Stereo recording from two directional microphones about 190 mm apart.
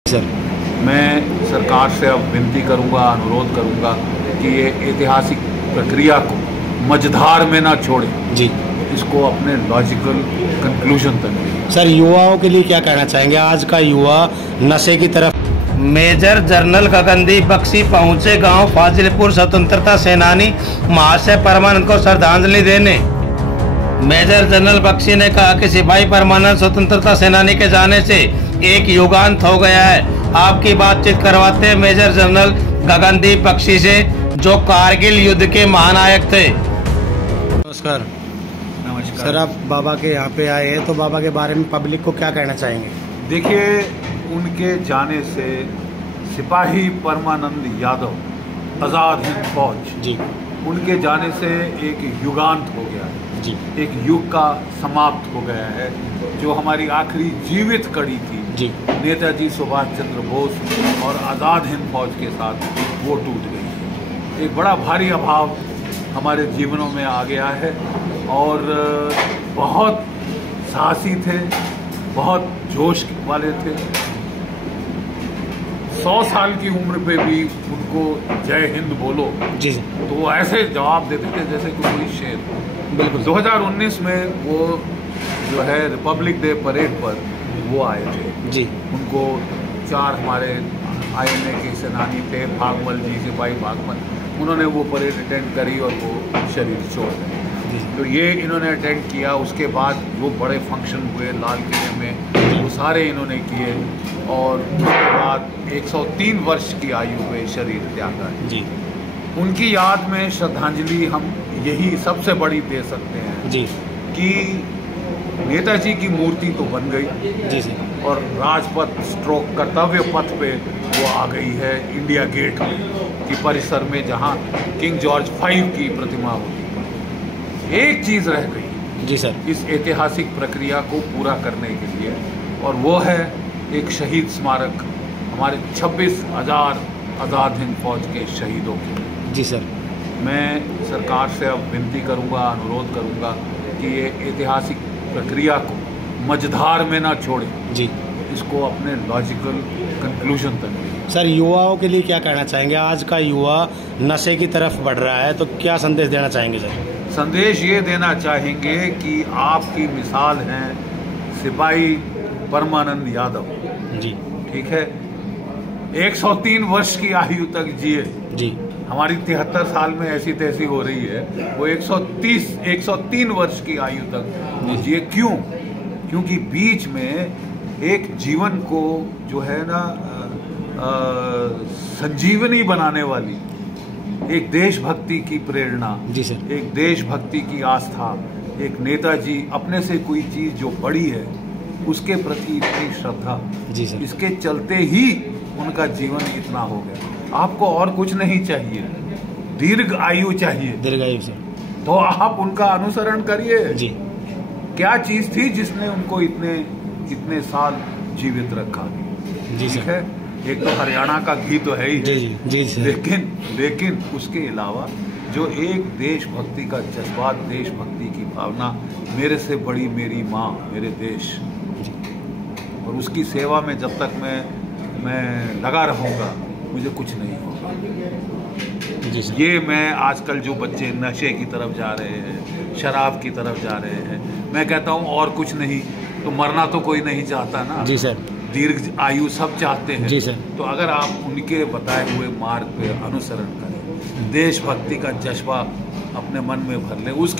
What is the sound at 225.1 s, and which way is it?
A man's voice, 10° right (ahead or behind).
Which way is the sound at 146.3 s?
10° right (ahead or behind).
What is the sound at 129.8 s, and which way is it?
A man's voice, 10° right (ahead or behind).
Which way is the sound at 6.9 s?
10° right (ahead or behind).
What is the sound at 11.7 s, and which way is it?
A man's voice, 40° right (ahead or behind).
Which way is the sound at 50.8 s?
10° right (ahead or behind).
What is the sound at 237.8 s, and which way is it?
A man's voice, 30° right (ahead or behind).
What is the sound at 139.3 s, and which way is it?
A man's voice, 40° right (ahead or behind).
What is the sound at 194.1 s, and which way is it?
A man's voice, 10° right (ahead or behind).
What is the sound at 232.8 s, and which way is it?
A man's voice, 5° right (ahead or behind).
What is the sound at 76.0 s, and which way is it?
A man's voice, 15° right (ahead or behind).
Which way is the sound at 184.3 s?
10° right (ahead or behind).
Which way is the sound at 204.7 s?
10° right (ahead or behind).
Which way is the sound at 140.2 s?
5° right (ahead or behind).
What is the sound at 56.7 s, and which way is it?
A man's voice, 5° right (ahead or behind).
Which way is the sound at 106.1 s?
5° right (ahead or behind).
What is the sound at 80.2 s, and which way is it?
A man's voice, 10° right (ahead or behind).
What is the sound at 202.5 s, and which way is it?
A man's voice, 10° right (ahead or behind).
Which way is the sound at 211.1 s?
5° right (ahead or behind).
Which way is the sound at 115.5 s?
5° right (ahead or behind).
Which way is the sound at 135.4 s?
10° right (ahead or behind).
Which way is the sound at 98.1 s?
10° right (ahead or behind).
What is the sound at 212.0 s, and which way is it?
A man's voice, 35° right (ahead or behind).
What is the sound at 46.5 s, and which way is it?
A man's voice, 10° right (ahead or behind).